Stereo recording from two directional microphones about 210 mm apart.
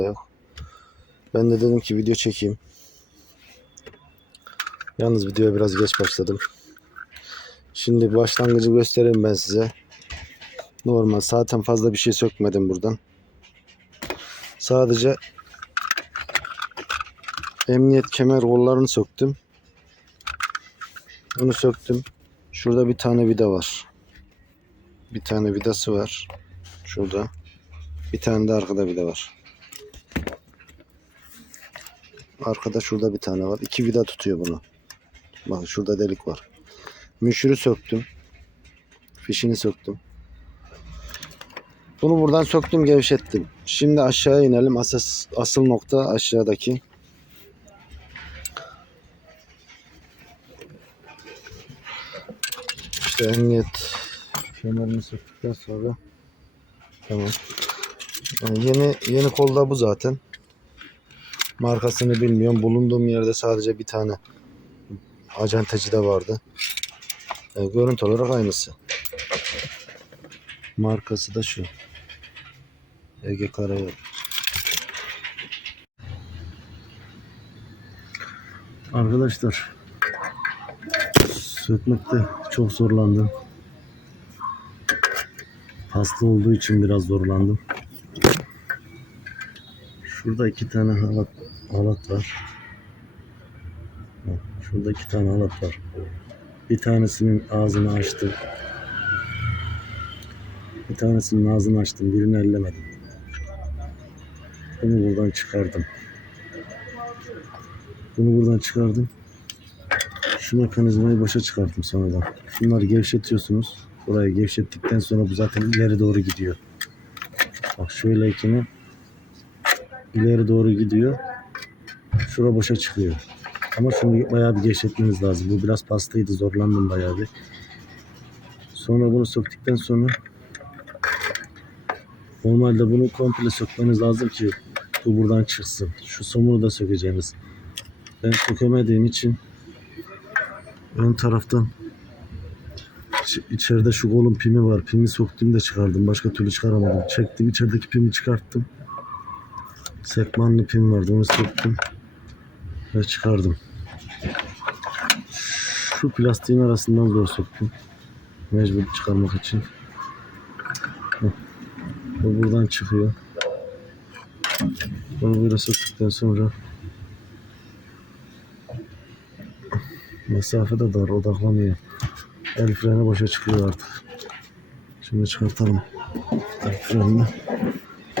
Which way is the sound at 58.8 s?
15° left (ahead or behind).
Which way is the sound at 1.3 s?
20° left (ahead or behind).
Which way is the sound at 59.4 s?
5° left (ahead or behind).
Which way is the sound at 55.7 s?
40° left (ahead or behind).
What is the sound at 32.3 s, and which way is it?
Speech, centre (ahead or behind).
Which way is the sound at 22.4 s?
10° left (ahead or behind).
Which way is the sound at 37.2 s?
Centre (ahead or behind).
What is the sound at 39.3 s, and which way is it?
Speech, centre (ahead or behind).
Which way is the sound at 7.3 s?
20° left (ahead or behind).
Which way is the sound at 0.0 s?
15° left (ahead or behind).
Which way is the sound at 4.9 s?
15° left (ahead or behind).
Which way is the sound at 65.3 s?
10° left (ahead or behind).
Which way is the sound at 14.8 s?
10° left (ahead or behind).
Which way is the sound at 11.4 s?
15° left (ahead or behind).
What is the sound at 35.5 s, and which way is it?
Speech, centre (ahead or behind).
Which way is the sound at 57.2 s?
30° left (ahead or behind).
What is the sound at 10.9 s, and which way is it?
Speech, 30° left (ahead or behind).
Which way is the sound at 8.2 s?
25° left (ahead or behind).